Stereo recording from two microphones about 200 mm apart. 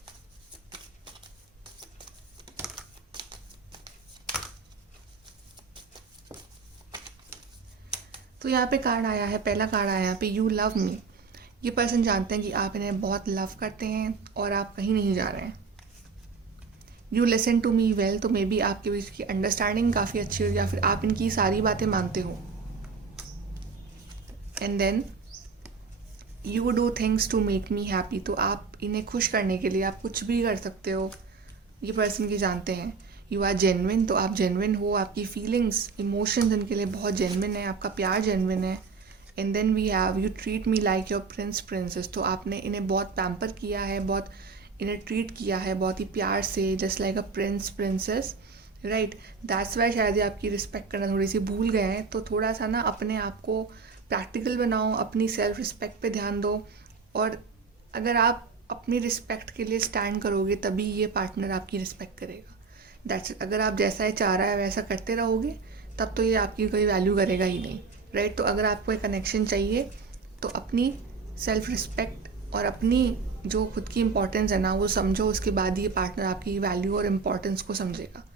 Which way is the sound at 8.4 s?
50° right (ahead or behind).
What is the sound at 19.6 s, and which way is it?
Speech, 45° right (ahead or behind).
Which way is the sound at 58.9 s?
50° right (ahead or behind).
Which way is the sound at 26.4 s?
50° right (ahead or behind).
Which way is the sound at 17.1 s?
50° right (ahead or behind).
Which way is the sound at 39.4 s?
50° right (ahead or behind).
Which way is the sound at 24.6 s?
50° right (ahead or behind).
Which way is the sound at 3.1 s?
25° right (ahead or behind).